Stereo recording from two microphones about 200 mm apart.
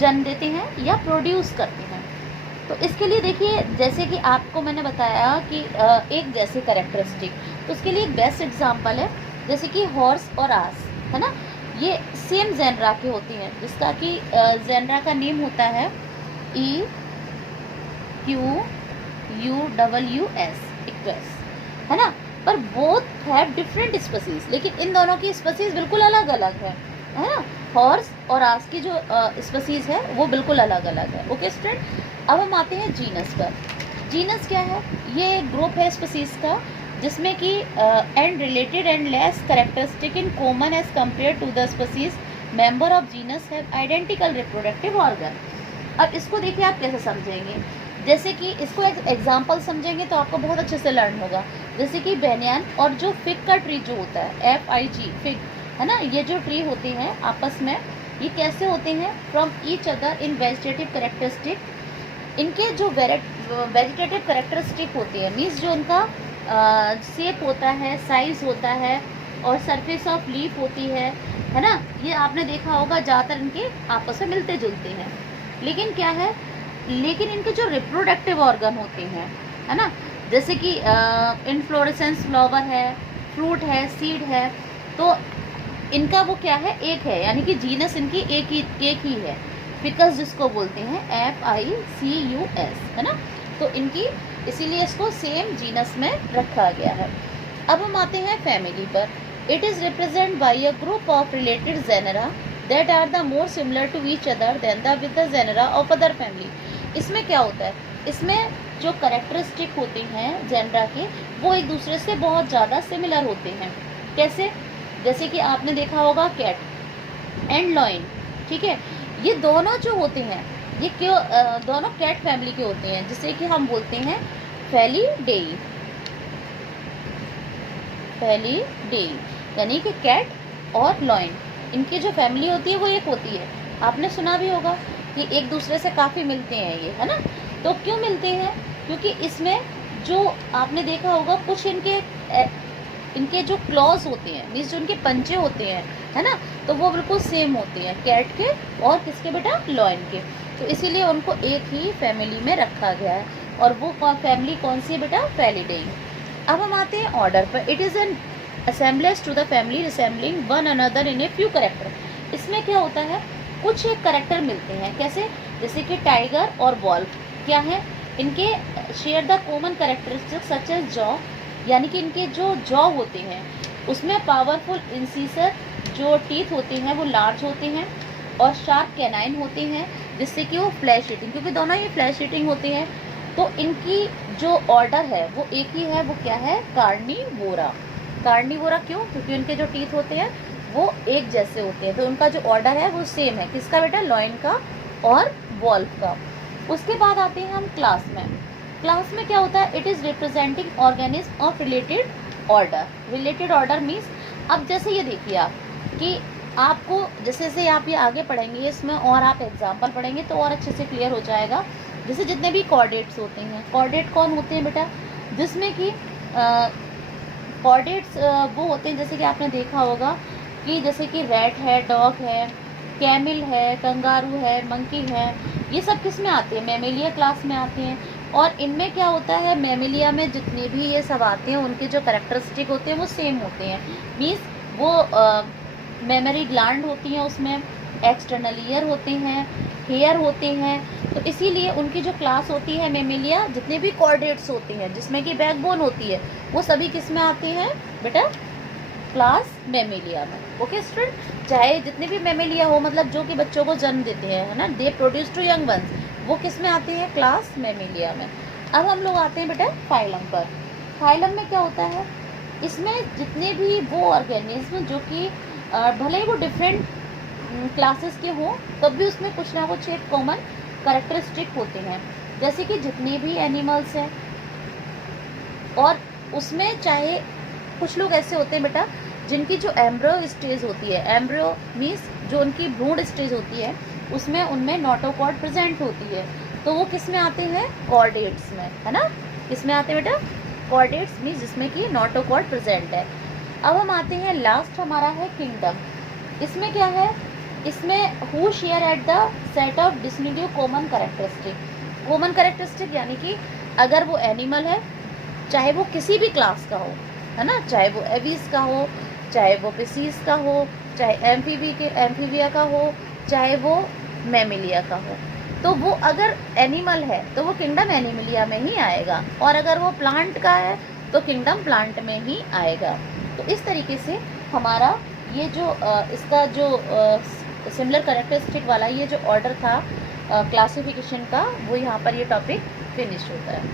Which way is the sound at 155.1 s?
20° left (ahead or behind).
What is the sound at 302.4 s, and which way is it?
Speech, 15° left (ahead or behind).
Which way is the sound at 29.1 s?
20° left (ahead or behind).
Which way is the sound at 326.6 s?
25° left (ahead or behind).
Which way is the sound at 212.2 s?
25° left (ahead or behind).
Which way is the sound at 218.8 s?
20° left (ahead or behind).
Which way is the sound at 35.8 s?
25° left (ahead or behind).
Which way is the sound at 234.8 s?
25° left (ahead or behind).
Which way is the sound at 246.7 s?
20° left (ahead or behind).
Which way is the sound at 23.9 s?
20° left (ahead or behind).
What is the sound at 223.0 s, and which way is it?
A woman's voice, 20° left (ahead or behind).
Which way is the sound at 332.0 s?
10° left (ahead or behind).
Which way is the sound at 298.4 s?
20° left (ahead or behind).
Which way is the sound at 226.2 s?
25° left (ahead or behind).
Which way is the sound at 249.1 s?
25° left (ahead or behind).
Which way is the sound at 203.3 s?
25° left (ahead or behind).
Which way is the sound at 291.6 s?
15° left (ahead or behind).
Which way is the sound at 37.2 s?
30° left (ahead or behind).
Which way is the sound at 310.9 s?
10° left (ahead or behind).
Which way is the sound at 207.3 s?
25° left (ahead or behind).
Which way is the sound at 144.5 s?
20° left (ahead or behind).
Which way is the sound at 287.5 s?
15° left (ahead or behind).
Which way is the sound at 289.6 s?
5° left (ahead or behind).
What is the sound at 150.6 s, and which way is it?
A woman's voice, 20° left (ahead or behind).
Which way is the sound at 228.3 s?
25° left (ahead or behind).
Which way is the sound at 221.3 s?
20° left (ahead or behind).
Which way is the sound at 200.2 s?
25° left (ahead or behind).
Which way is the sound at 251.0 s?
10° left (ahead or behind).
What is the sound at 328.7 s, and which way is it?
A woman's voice, 20° left (ahead or behind).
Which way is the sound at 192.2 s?
15° left (ahead or behind).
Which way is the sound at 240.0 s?
25° left (ahead or behind).